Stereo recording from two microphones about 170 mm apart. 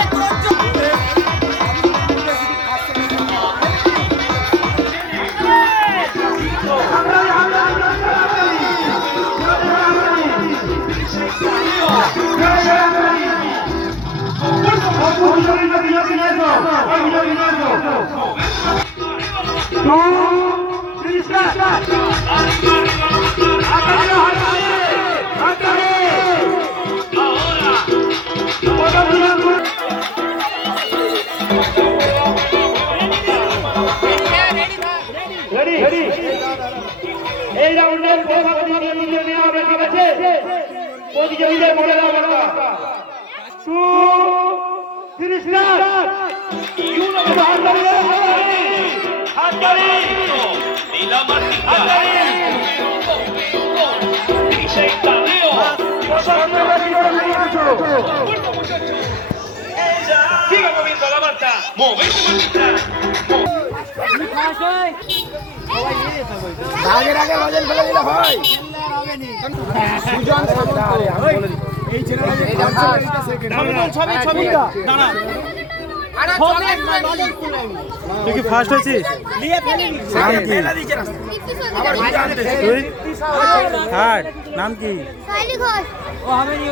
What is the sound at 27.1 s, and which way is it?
Music, 25° left (ahead or behind).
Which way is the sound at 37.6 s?
55° right (ahead or behind).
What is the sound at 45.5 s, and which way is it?
Speech, 50° right (ahead or behind).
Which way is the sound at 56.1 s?
40° right (ahead or behind).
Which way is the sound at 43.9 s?
50° right (ahead or behind).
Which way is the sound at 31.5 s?
80° right.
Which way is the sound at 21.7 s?
15° left (ahead or behind).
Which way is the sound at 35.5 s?
55° right (ahead or behind).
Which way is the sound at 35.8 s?
40° right (ahead or behind).